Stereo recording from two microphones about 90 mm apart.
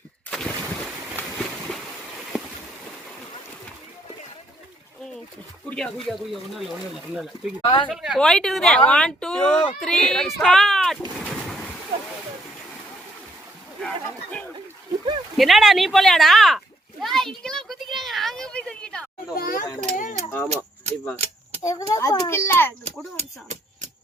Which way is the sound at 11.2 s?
Centre (ahead or behind).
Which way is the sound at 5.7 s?
10° left (ahead or behind).